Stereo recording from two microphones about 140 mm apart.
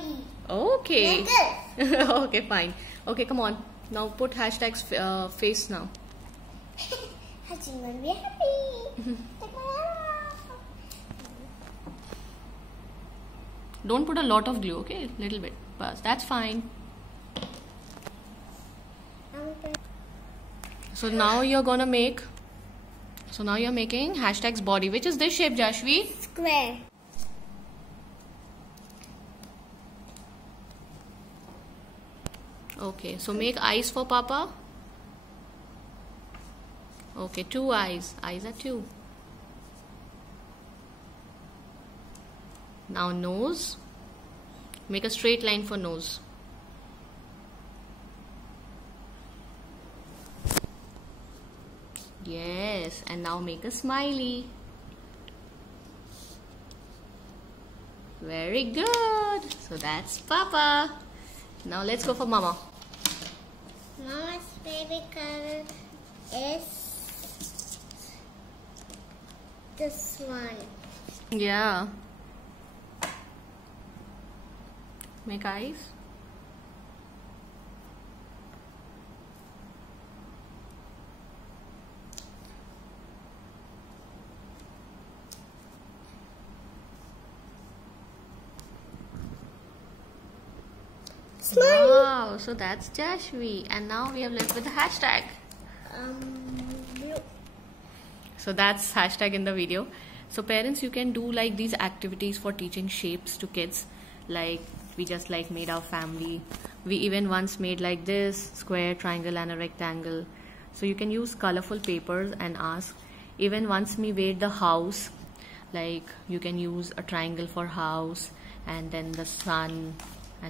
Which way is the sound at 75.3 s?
10° left (ahead or behind).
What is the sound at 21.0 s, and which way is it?
A woman's voice, 10° left (ahead or behind).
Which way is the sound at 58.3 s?
10° left (ahead or behind).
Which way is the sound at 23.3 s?
Centre (ahead or behind).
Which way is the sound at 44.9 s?
5° left (ahead or behind).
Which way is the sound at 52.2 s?
5° left (ahead or behind).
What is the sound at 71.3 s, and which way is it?
Child singing, 10° left (ahead or behind).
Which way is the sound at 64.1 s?
10° left (ahead or behind).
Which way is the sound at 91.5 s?
20° left (ahead or behind).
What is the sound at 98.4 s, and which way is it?
Speech, 15° left (ahead or behind).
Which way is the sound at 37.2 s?
Centre (ahead or behind).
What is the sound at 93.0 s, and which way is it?
Speech, 15° left (ahead or behind).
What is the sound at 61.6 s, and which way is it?
Child singing, 15° left (ahead or behind).